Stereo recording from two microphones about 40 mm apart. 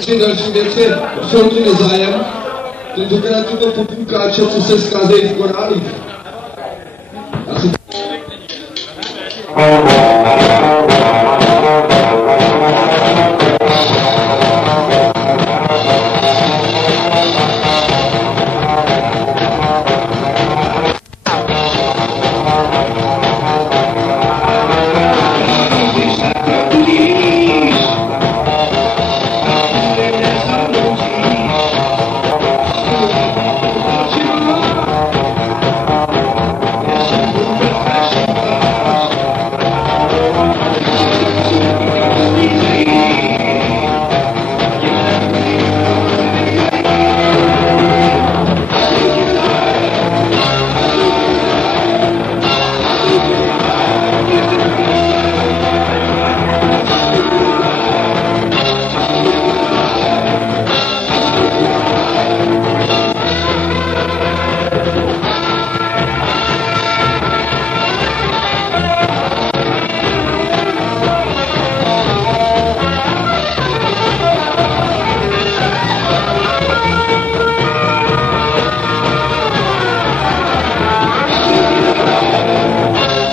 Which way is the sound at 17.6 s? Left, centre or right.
Centre.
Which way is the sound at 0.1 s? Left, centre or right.
Left.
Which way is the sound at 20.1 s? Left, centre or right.
Centre.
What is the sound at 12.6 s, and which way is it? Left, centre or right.
Vehicle, left.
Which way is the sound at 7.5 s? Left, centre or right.
Left.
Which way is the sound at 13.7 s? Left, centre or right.
Left.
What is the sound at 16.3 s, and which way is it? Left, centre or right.
Music, left.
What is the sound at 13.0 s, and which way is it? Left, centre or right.
Music, left.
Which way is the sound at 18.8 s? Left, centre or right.
Left.